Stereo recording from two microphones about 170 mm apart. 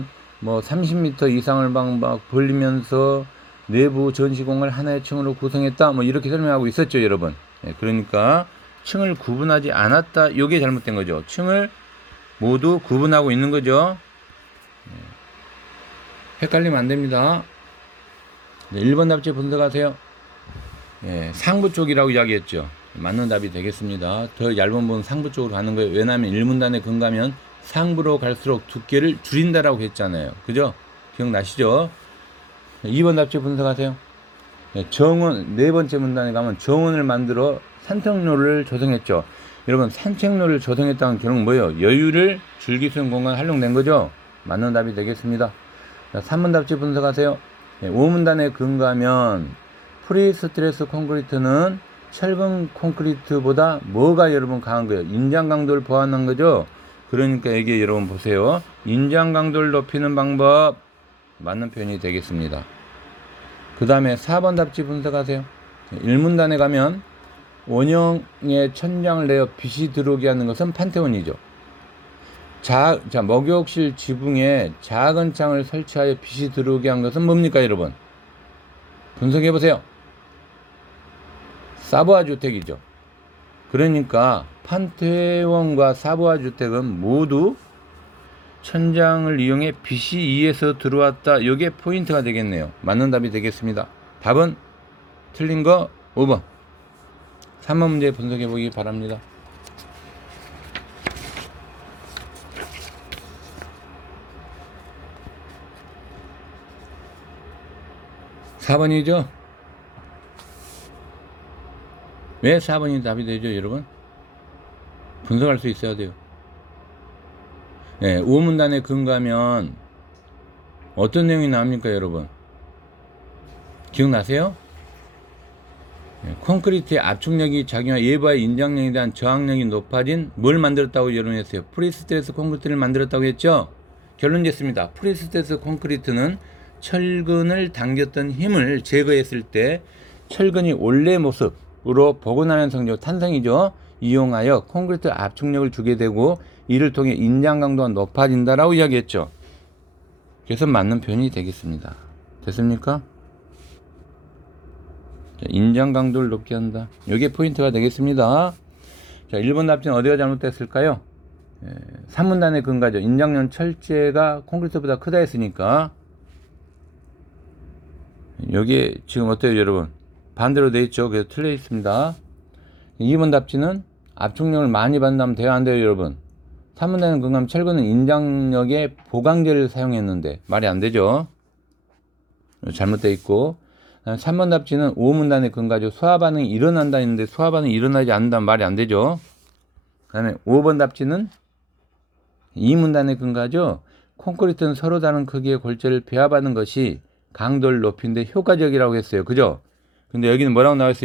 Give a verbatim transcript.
뭐 삼십 미터 이상을 막, 막 벌리면서 내부 전시공을 하나의 층으로 구성했다 뭐 이렇게 설명하고 있었죠 여러분. 예, 그러니까 층을 구분하지 않았다 요게 잘못된 거죠. 층을 모두 구분하고 있는 거죠. 예, 헷갈리면 안 됩니다. 네, 일 번 답지 분석하세요. 예, 상부 쪽이라고 이야기했죠. 맞는 답이 되겠습니다. 더 얇은 부분 상부 쪽으로 가는 거예요. 왜냐하면 일문단에 근가면 상부로 갈수록 두께를 줄인다라고 했잖아요. 그죠? 기억나시죠? 이 번 답지 분석하세요. 정원, 네 번째 문단에 가면 정원을 만들어 산책로를 조성했죠. 여러분, 산책로를 조성했다는 결론은 뭐예요? 여유를 즐길 수 있는 공간을 활용된 거죠? 맞는 답이 되겠습니다. 자, 삼 번 답지 분석하세요. 오 문단에 근거하면 프리스트레스 콘크리트는 철근 콘크리트보다 뭐가 여러분 강한 거예요? 인장 강도를 보완한 거죠? 그러니까 이게 여러분 보세요. 인장 강도를 높이는 방법 맞는 표현이 되겠습니다. 그 다음에 사 번 답지 분석하세요. 일 문단에 가면 원형의 천장을 내어 빛이 들어오게 하는 것은 판테온이죠. 자, 자 목욕실 지붕에 작은 창을 설치하여 빛이 들어오게 한 것은 뭡니까 여러분? 분석해 보세요. 사부아 주택이죠. 그러니까 판테온과 사부아 주택은 모두 천장을 이용해 빛이 이에서 들어왔다. 이게 포인트가 되겠네요. 맞는 답이 되겠습니다. 답은 틀린 거 오 번. 삼 번 문제 분석해 보기 바랍니다. 사 번이죠? 왜 사 번이 답이 되죠, 여러분? 분석할 수 있어야 돼요. 네, 오 문단에 근거하면 어떤 내용이 나옵니까, 여러분? 기억나세요? 네, 콘크리트의 압축력이 작용하 예부하의 인장력에 대한 저항력이 높아진 뭘 만들었다고 여론했어요? 프리스트레스 콘크리트를 만들었다고 했죠? 결론 냈습니다. 프리스트레스 콘크리트는 철근을 당겼던 힘을 제거했을 때 철근이 원래 모습으로 복원하는 성적 탄성이죠. 이용하여 콘크리트 압축력을 주게 되고 이를 통해 인장 강도가 높아진다라고 이야기했죠. 그래서 맞는 표현이 되겠습니다. 됐습니까? 자, 인장 강도를 높게 한다. 이게 포인트가 되겠습니다. 자, 일 번 답지는 어디가 잘못됐을까요? 예, 삼 문단의 근거죠. 인장용 철제가 콘크리트보다 크다 했으니까 여기 지금 어때요 여러분? 반대로 되어 있죠. 그래서 틀려 있습니다. 이 번 답지는 압축력을 많이 받는다면 돼야 안 돼요 여러분? 삼 문단의 근거하면 철근은 인장력에 보강제를 사용했는데 말이 안 되죠. 잘못되어 있고 삼 번 답지는 오 문단의 근거죠. 소화 반응이 일어난다 했는데 소화 반응이 일어나지 않는다면 말이 안 되죠. 그 다음에 오 번 답지는 이 문단의 근거죠. 콘크리트는 서로 다른 크기의 골재를 배합하는 것이 강도를 높이는데 효과적이라고 했어요. 그죠? 근데 여기는 뭐라고 나와 있어요?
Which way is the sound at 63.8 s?
35° right (ahead or behind).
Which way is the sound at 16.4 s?
50° right (ahead or behind).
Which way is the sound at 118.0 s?
45° right (ahead or behind).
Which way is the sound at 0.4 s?
30° right (ahead or behind).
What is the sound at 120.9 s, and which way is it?
A man's voice, 40° right (ahead or behind).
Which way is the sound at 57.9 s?
30° right (ahead or behind).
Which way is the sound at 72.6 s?
30° right (ahead or behind).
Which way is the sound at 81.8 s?
30° right (ahead or behind).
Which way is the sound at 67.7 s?
30° right (ahead or behind).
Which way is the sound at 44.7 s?
25° right (ahead or behind).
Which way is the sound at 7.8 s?
35° right (ahead or behind).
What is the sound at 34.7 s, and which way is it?
Speech, 30° right (ahead or behind).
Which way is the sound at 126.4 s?
40° right (ahead or behind).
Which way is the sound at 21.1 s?
50° right (ahead or behind).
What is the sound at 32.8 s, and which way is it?
Speech, 30° right (ahead or behind).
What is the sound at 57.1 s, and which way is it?
A man's voice, 40° right (ahead or behind).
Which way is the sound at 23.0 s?
45° right (ahead or behind).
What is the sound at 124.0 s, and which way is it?
Speech, 40° right (ahead or behind).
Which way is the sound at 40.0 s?
30° right (ahead or behind).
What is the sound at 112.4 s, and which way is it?
Speech, 45° right (ahead or behind).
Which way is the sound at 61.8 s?
35° right (ahead or behind).